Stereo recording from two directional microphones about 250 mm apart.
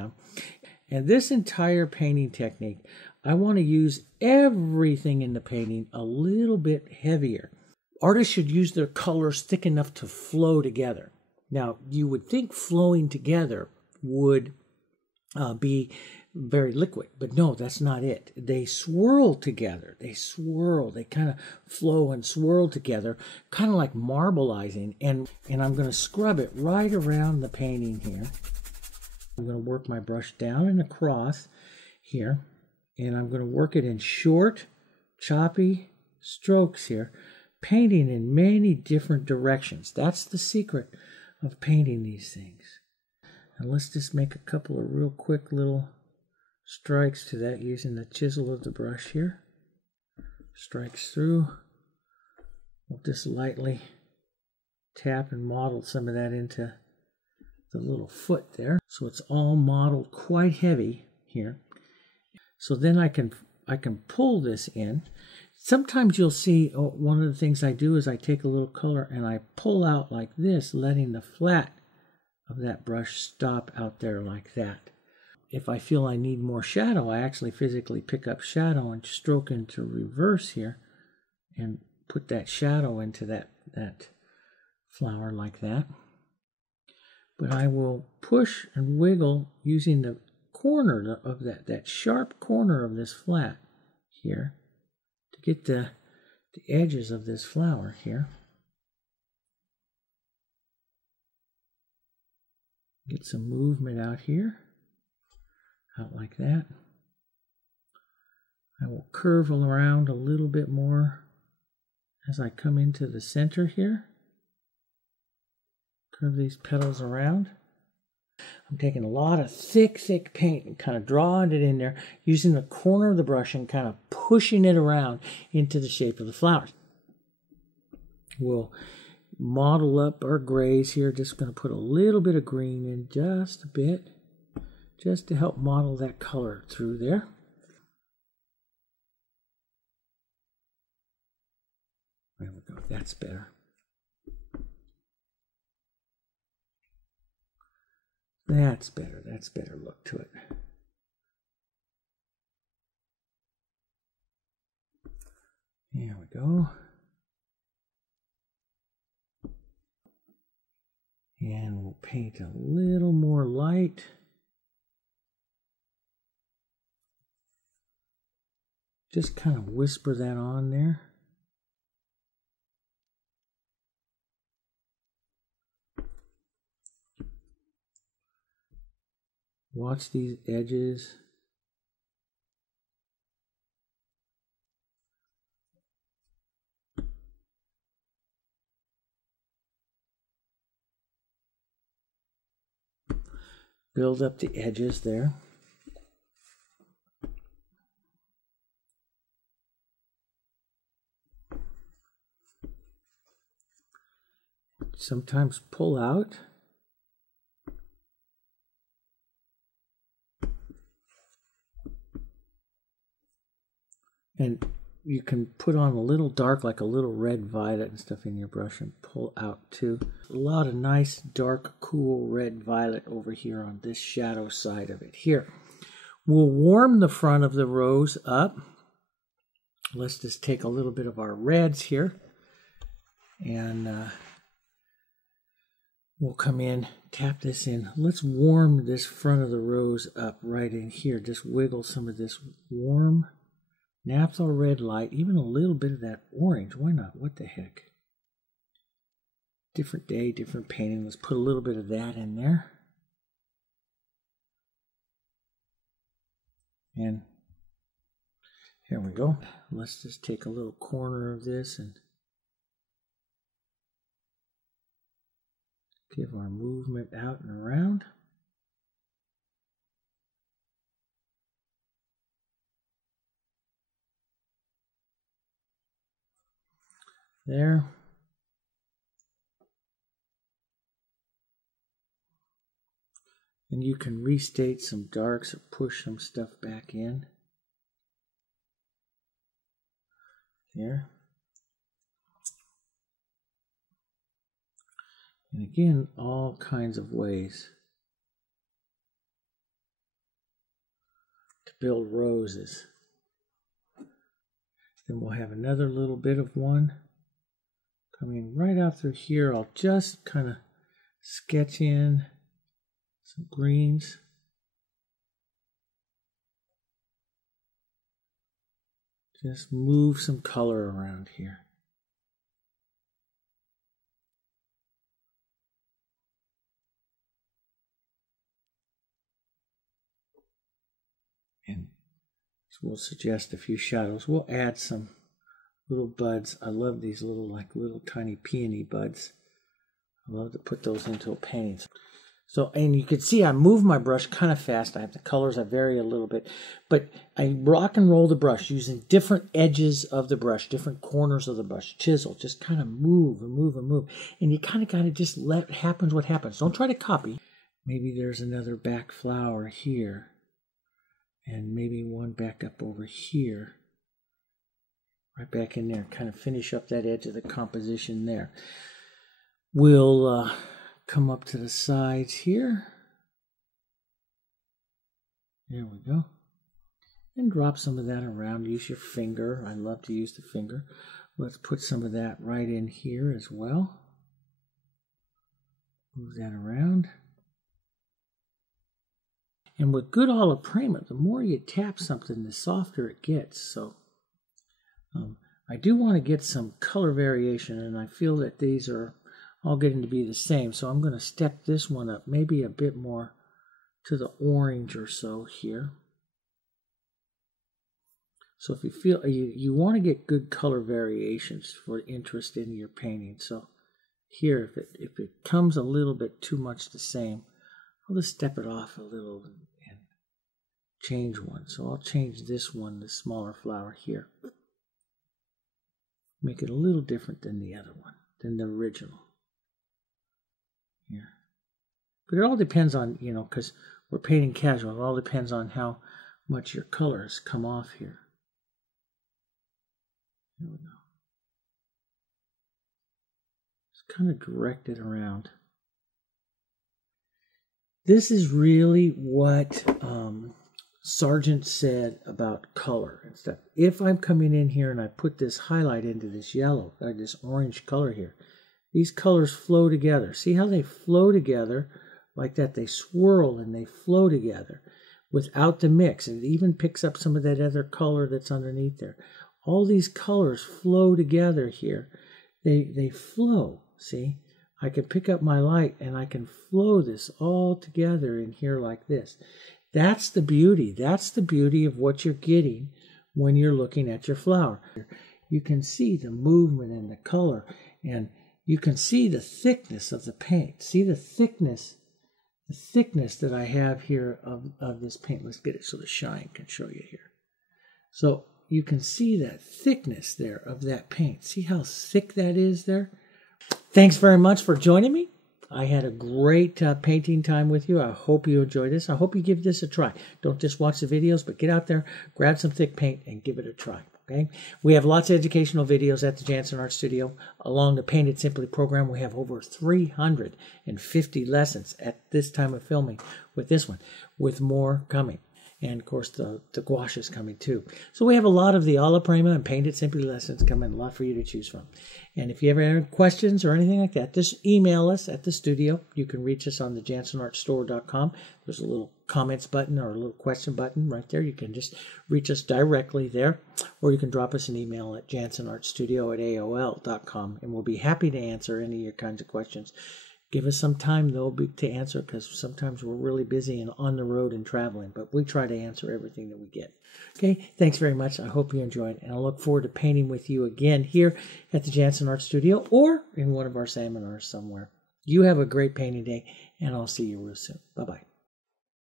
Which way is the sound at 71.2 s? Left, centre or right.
Left.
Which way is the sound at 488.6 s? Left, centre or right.
Left.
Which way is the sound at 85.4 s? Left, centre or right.
Left.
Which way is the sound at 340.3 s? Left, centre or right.
Left.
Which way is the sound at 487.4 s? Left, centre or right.
Left.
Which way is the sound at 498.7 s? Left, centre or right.
Left.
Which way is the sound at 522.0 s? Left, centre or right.
Left.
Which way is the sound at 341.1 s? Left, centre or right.
Left.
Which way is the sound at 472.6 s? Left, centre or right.
Left.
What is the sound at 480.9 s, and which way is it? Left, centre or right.
Speech, centre.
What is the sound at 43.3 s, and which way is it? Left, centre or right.
Speech, left.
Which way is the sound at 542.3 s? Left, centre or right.
Left.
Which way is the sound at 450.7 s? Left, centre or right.
Left.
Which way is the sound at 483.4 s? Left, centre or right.
Left.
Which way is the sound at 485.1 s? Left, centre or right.
Left.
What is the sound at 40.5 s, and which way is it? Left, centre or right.
Speech, left.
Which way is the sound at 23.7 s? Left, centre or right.
Centre.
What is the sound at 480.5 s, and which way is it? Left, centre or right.
Speech, left.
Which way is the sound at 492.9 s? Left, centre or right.
Left.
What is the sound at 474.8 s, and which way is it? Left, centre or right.
Speech, left.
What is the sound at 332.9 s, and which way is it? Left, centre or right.
Speech, left.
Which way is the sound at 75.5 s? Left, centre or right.
Left.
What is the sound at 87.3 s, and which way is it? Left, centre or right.
Speech, left.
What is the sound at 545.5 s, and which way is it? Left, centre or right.
Speech, left.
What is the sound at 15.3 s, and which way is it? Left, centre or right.
Speech, centre.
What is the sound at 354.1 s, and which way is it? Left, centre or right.
Speech, left.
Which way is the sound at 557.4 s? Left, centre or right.
Left.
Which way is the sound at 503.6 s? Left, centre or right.
Left.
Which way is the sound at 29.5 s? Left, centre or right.
Left.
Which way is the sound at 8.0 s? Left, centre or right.
Centre.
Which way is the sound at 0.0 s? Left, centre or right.
Left.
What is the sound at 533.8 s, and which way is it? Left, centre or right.
Speech, left.